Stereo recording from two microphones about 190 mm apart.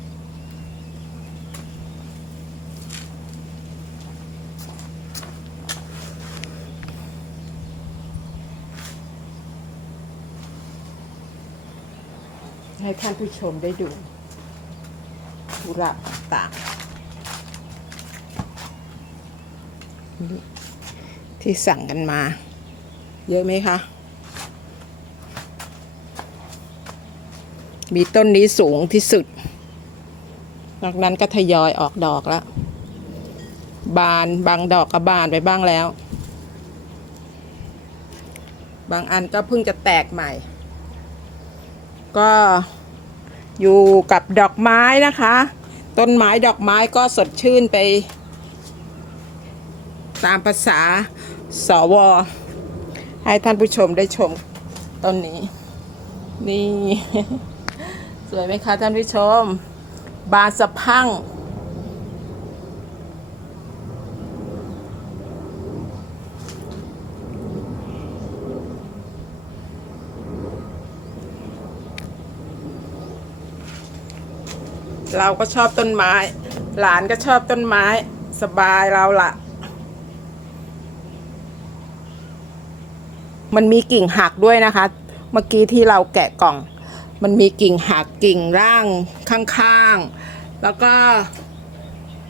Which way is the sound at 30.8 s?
35° left (ahead or behind).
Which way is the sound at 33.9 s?
30° left (ahead or behind).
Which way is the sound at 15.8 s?
40° left (ahead or behind).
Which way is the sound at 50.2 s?
60° left (ahead or behind).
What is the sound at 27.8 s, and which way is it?
Speech, 45° left (ahead or behind).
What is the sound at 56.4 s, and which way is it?
Speech, 30° right (ahead or behind).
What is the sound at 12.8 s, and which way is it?
Speech, 35° left (ahead or behind).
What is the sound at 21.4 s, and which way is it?
Speech, 50° left (ahead or behind).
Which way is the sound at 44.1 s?
5° left (ahead or behind).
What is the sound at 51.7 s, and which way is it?
Speech, 35° left (ahead or behind).